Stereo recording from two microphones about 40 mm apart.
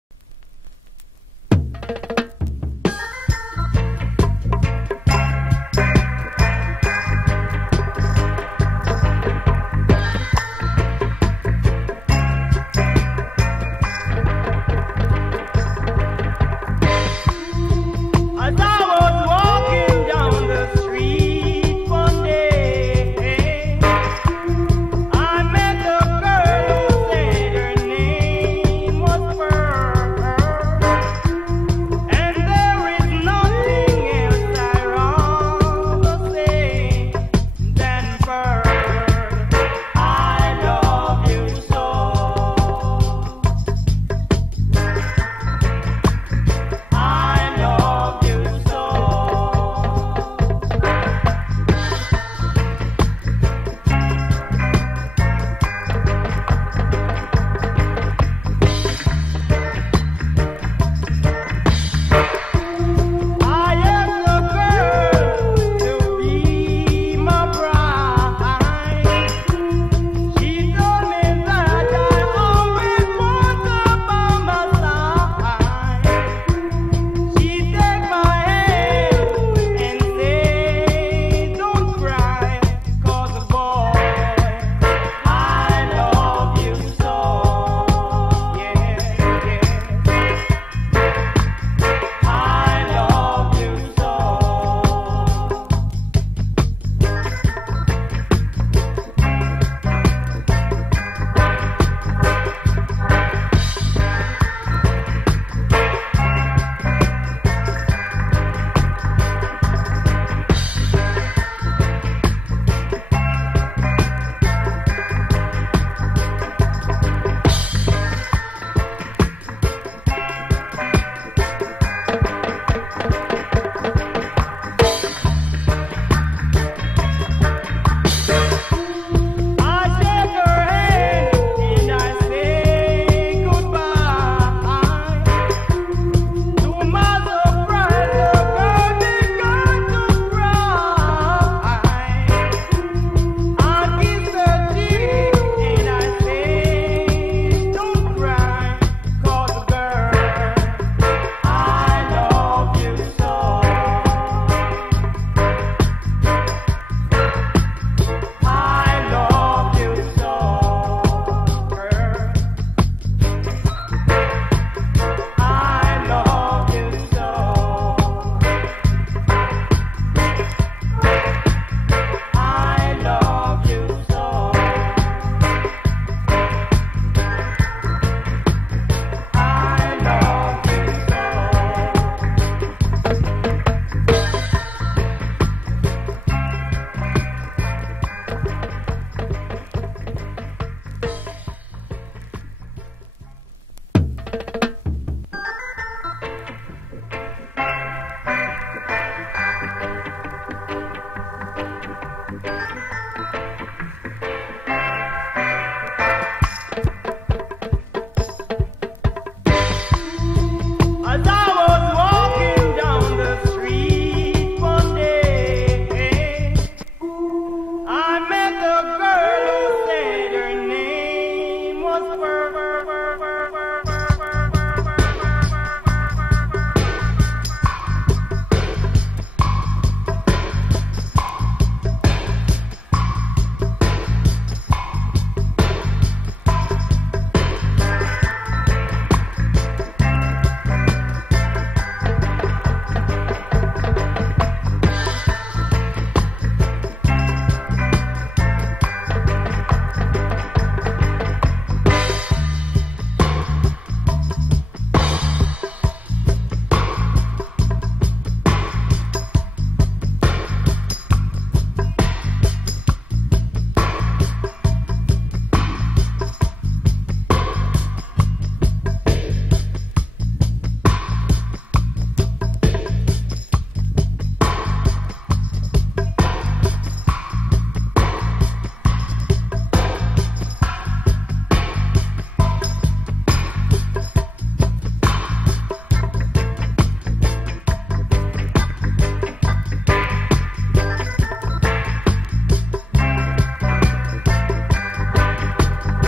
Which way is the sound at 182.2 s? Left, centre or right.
Right.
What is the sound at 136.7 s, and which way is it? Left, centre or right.
Music, right.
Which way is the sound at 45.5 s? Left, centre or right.
Right.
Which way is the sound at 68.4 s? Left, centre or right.
Right.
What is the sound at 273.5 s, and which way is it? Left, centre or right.
Music, right.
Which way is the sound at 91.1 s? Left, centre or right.
Right.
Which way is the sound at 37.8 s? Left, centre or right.
Right.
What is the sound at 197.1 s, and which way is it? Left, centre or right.
Music, right.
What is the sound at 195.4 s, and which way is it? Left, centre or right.
Organ, right.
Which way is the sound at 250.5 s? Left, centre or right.
Right.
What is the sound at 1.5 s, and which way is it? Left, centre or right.
Music, right.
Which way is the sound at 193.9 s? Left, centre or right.
Right.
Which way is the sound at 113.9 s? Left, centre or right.
Right.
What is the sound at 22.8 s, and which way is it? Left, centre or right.
Music, right.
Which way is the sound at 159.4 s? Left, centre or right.
Right.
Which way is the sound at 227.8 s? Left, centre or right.
Right.